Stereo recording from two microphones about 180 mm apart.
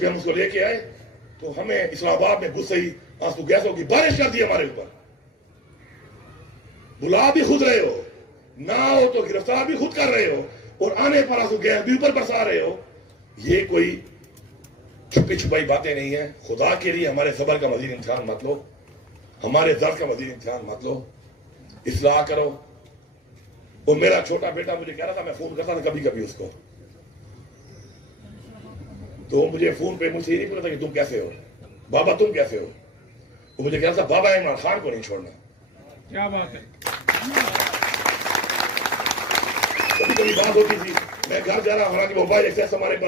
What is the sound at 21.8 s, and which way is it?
A man's voice, 75° left (ahead or behind).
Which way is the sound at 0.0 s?
75° left (ahead or behind).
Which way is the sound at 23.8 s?
75° left (ahead or behind).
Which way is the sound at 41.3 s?
70° left (ahead or behind).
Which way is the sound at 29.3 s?
70° left (ahead or behind).